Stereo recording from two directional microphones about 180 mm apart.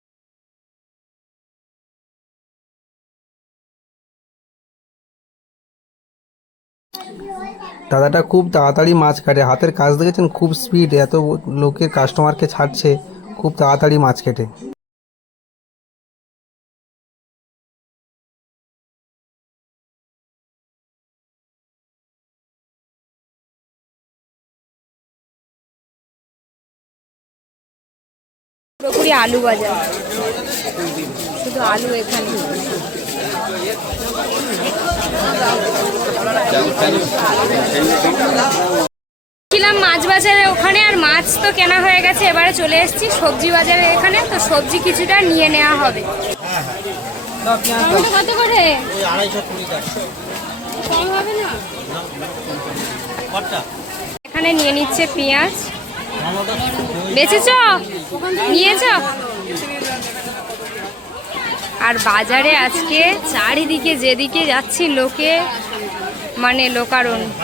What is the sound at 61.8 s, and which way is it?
A woman's voice, centre (ahead or behind).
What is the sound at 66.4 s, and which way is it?
A woman's voice, 5° right (ahead or behind).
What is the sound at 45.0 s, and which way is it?
A woman's voice, 10° right (ahead or behind).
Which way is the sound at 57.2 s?
Centre (ahead or behind).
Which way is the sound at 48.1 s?
35° left (ahead or behind).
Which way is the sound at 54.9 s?
5° left (ahead or behind).